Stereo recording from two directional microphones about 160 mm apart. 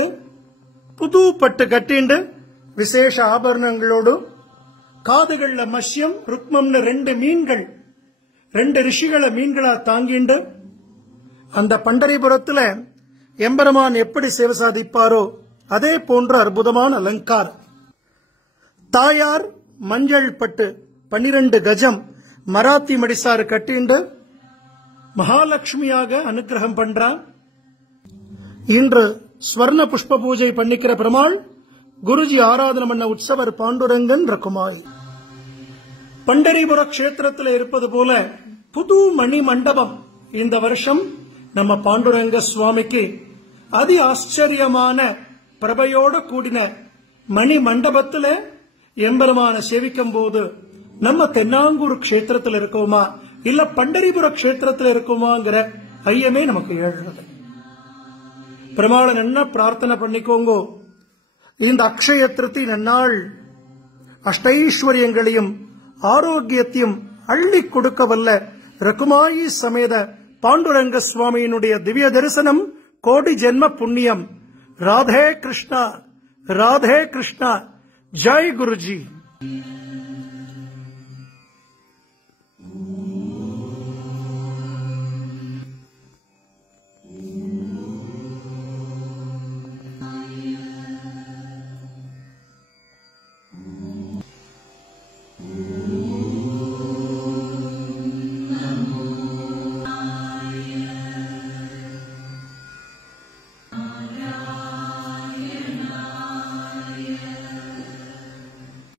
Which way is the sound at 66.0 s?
20° left (ahead or behind).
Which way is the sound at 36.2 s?
45° left (ahead or behind).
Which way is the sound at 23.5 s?
20° left (ahead or behind).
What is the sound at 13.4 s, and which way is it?
A man's voice, centre (ahead or behind).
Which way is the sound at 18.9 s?
20° right (ahead or behind).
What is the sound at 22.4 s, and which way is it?
A man's voice, 15° right (ahead or behind).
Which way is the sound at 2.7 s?
25° left (ahead or behind).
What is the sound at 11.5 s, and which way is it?
Speech, 35° left (ahead or behind).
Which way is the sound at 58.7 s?
45° left (ahead or behind).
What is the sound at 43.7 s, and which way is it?
A man's voice, 40° left (ahead or behind).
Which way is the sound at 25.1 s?
50° left (ahead or behind).